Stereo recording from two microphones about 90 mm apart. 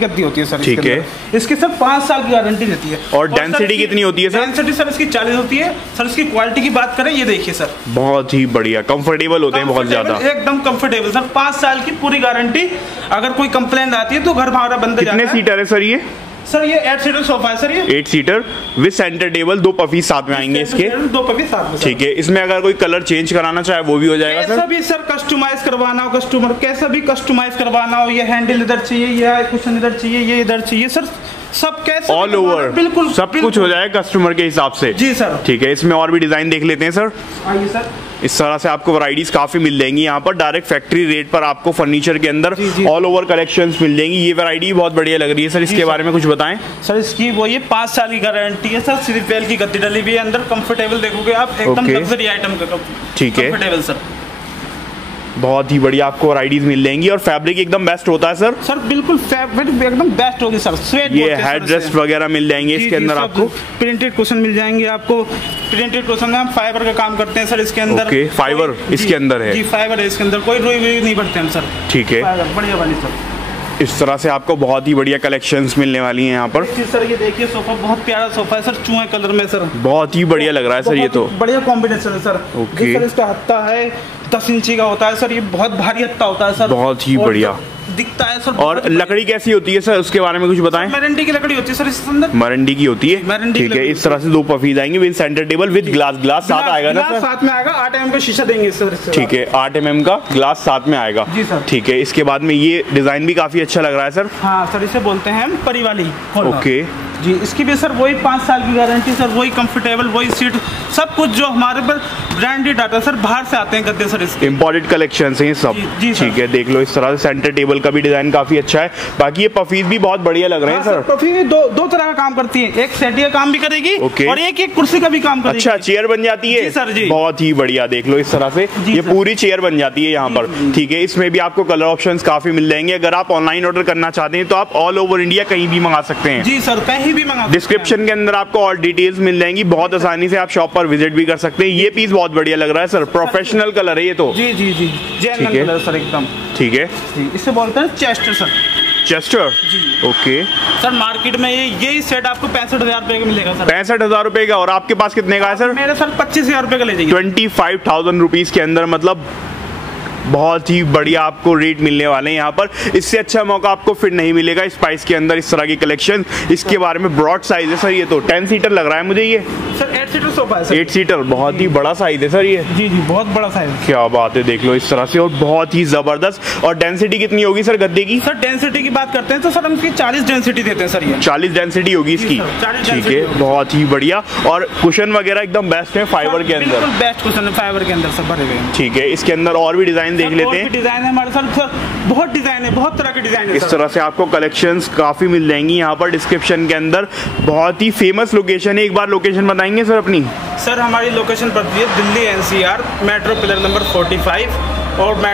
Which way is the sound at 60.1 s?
15° left (ahead or behind).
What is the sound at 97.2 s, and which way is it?
A man's voice, 50° left (ahead or behind).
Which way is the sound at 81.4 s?
40° left (ahead or behind).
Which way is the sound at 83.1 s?
60° left (ahead or behind).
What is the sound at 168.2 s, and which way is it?
Speech, 15° right (ahead or behind).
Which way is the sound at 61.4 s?
Centre (ahead or behind).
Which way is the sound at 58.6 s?
40° left (ahead or behind).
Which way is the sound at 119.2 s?
Centre (ahead or behind).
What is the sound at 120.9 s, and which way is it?
A man's voice, 55° left (ahead or behind).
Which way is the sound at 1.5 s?
10° right (ahead or behind).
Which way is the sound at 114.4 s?
5° right (ahead or behind).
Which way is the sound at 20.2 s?
15° left (ahead or behind).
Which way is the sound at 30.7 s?
30° left (ahead or behind).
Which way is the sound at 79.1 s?
45° left (ahead or behind).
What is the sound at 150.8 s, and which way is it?
A man's voice, 5° left (ahead or behind).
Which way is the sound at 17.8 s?
5° right (ahead or behind).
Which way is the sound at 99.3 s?
15° left (ahead or behind).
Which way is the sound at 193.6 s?
Centre (ahead or behind).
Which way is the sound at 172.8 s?
35° left (ahead or behind).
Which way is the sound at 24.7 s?
40° left (ahead or behind).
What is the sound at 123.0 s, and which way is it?
Speech, centre (ahead or behind).